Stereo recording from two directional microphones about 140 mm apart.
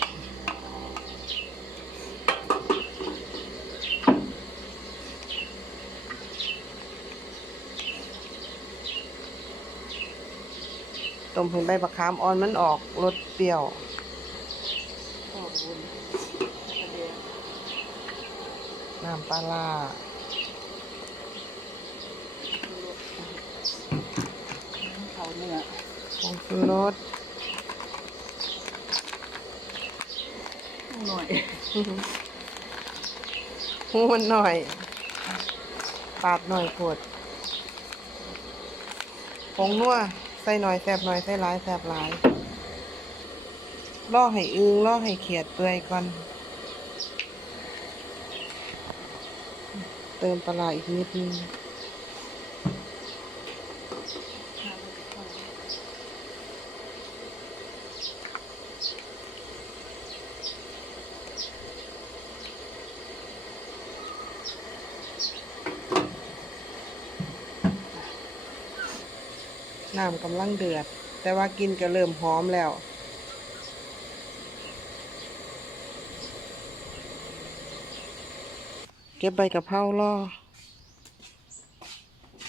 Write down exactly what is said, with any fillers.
ต้มให้ใบมะขามอ่อนมันออกรสเปรี้ยวน้ำปลาร้าเขาเนื้อผงชูรสหน่อยหูมันหน่อยปาดหน่อยปวดผงนัวใส่หน่อยแสบหน่อยใส่หลายแสบหลายล่อให้อึ้งล่อให้เขียดเปื่อยก่อนเติมปลาอีกนิดนึงน้ำกำลังเดือดแต่ว่ากินก็เริ่มหอมแล้วเก็บใบกะเพราล่อ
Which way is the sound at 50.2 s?
Centre (ahead or behind).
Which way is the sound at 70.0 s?
Centre (ahead or behind).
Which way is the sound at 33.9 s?
Centre (ahead or behind).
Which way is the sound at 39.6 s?
10° right (ahead or behind).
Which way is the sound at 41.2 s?
Centre (ahead or behind).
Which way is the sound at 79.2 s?
5° left (ahead or behind).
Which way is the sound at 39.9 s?
Centre (ahead or behind).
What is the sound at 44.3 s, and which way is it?
Speech, 15° left (ahead or behind).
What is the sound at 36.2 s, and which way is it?
Speech, 5° right (ahead or behind).